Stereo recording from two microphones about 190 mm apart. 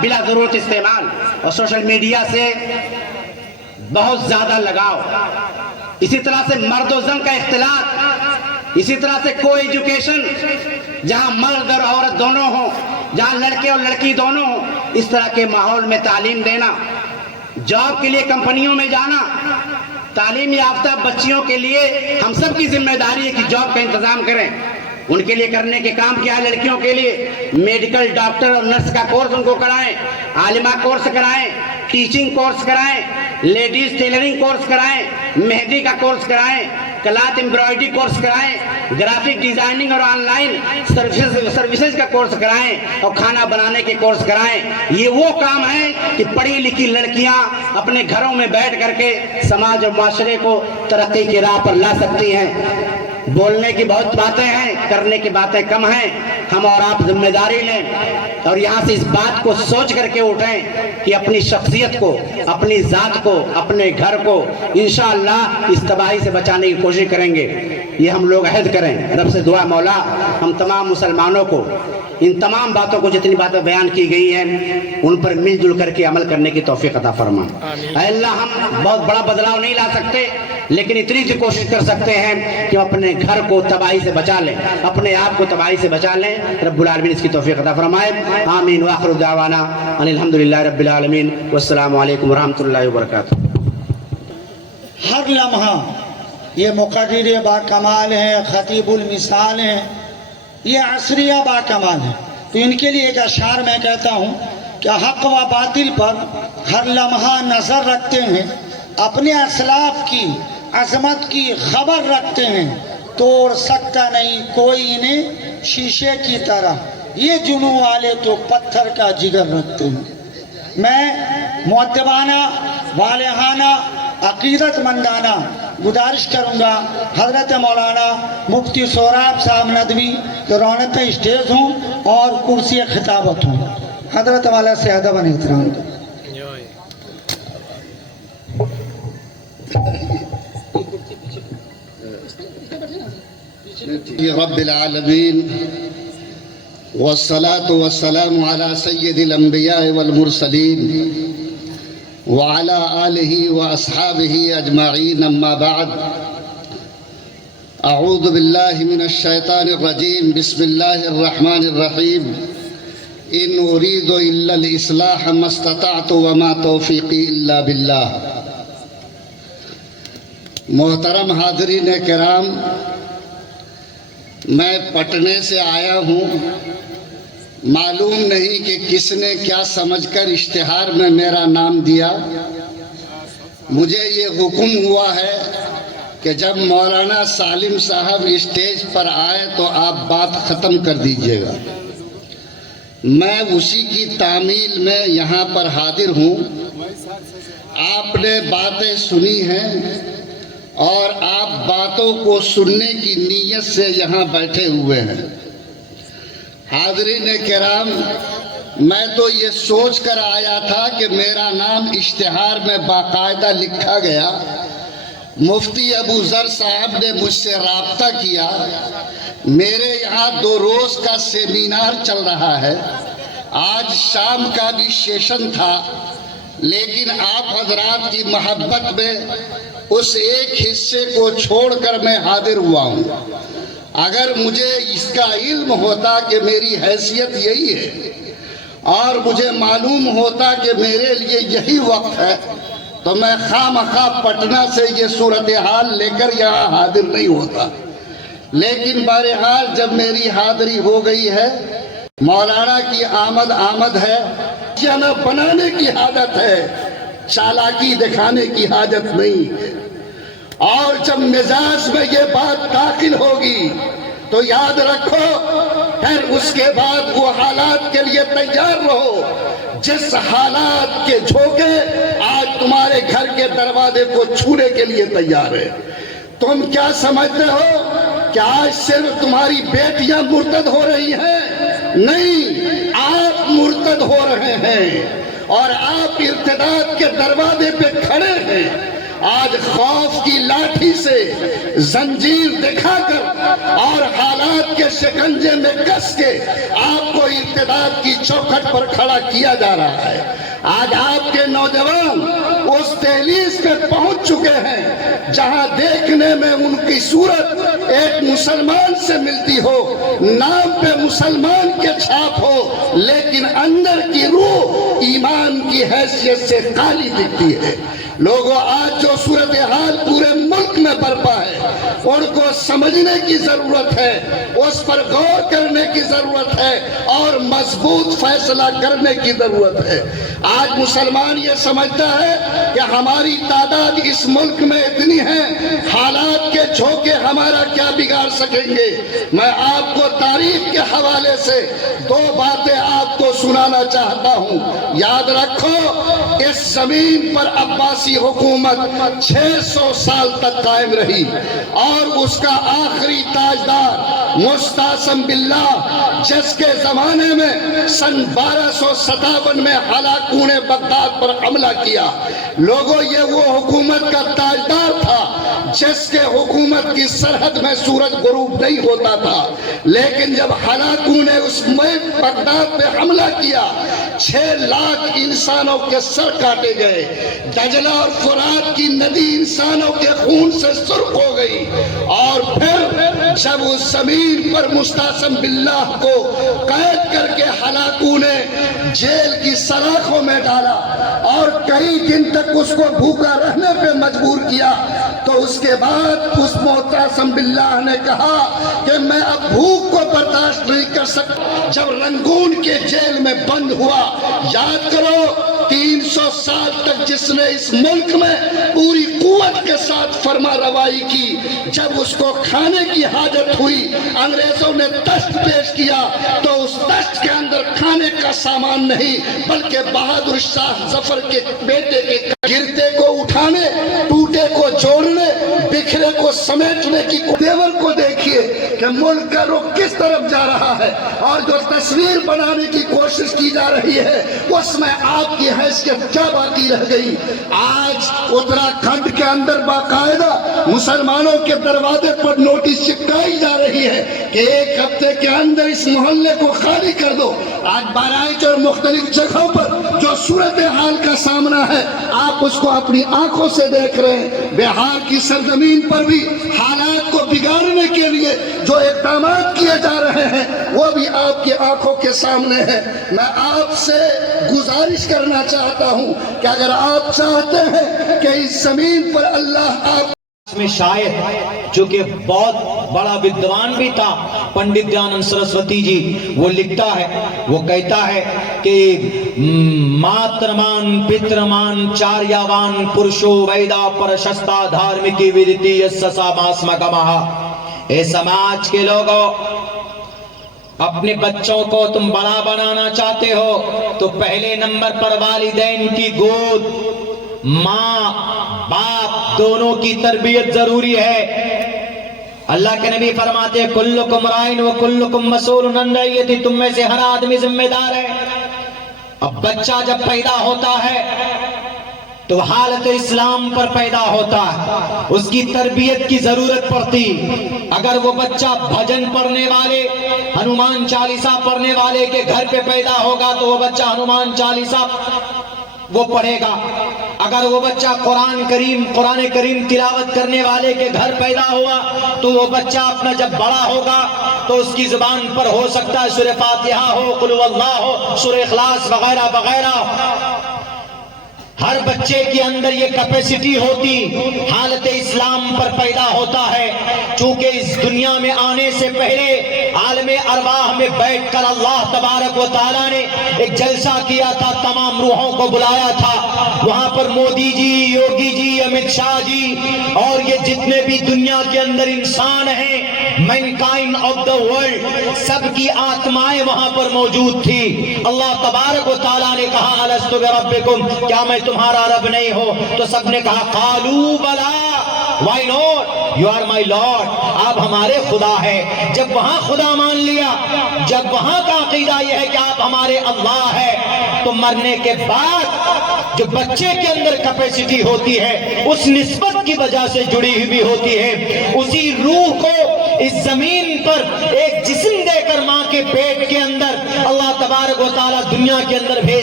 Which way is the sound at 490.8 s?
50° left (ahead or behind).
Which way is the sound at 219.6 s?
60° left (ahead or behind).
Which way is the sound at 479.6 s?
50° left (ahead or behind).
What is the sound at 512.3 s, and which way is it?
A man's voice, 45° left (ahead or behind).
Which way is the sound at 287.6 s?
55° left (ahead or behind).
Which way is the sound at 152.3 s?
60° left (ahead or behind).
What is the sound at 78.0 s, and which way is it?
A man's voice, 60° left (ahead or behind).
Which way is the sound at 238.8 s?
60° left (ahead or behind).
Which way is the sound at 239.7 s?
60° left (ahead or behind).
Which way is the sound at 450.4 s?
60° left (ahead or behind).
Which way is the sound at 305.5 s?
55° left (ahead or behind).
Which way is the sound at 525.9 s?
50° left (ahead or behind).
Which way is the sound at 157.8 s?
60° left (ahead or behind).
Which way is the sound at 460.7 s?
20° right (ahead or behind).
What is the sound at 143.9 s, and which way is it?
A man's voice, 60° left (ahead or behind).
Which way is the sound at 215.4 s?
60° left (ahead or behind).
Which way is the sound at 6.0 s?
60° left (ahead or behind).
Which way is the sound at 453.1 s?
20° right (ahead or behind).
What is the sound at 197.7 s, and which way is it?
A man's voice, 60° left (ahead or behind).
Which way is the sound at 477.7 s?
50° left (ahead or behind).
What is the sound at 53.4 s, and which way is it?
A man's voice, 60° left (ahead or behind).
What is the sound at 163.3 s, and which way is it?
A man's voice, 60° left (ahead or behind).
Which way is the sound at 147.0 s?
60° left (ahead or behind).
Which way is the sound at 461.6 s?
45° right (ahead or behind).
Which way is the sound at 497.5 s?
50° left (ahead or behind).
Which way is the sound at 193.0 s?
60° left (ahead or behind).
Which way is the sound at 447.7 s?
35° left (ahead or behind).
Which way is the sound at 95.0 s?
60° left (ahead or behind).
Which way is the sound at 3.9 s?
60° left (ahead or behind).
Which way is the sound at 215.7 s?
65° left (ahead or behind).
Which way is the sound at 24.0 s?
65° left (ahead or behind).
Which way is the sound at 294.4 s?
55° left (ahead or behind).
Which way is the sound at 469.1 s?
60° left (ahead or behind).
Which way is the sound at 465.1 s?
45° right (ahead or behind).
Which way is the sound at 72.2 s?
60° left (ahead or behind).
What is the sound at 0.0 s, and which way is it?
A man's voice, 60° left (ahead or behind).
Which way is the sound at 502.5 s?
50° left (ahead or behind).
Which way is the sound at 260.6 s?
55° left (ahead or behind).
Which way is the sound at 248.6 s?
60° left (ahead or behind).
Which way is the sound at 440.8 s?
35° left (ahead or behind).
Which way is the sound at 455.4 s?
60° left (ahead or behind).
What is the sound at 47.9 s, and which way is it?
A man's voice, 60° left (ahead or behind).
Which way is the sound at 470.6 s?
50° left (ahead or behind).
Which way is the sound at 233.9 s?
60° left (ahead or behind).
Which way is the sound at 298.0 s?
55° left (ahead or behind).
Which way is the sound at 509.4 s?
50° left (ahead or behind).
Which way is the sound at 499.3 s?
50° left (ahead or behind).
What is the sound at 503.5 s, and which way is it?
A man's voice, 50° left (ahead or behind).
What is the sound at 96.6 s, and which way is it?
A man's voice, 60° left (ahead or behind).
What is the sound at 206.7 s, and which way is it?
A man's voice, 60° left (ahead or behind).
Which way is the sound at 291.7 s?
55° left (ahead or behind).